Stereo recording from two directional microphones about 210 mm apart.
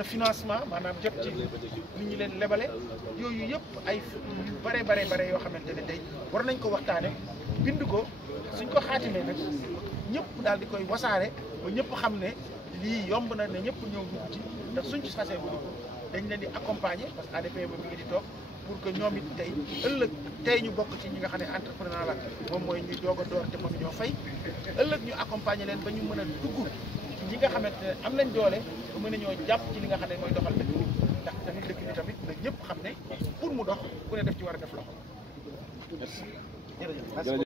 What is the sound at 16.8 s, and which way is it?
Speech, centre (ahead or behind).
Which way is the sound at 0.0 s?
Centre (ahead or behind).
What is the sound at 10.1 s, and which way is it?
Speech, centre (ahead or behind).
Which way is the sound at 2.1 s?
Centre (ahead or behind).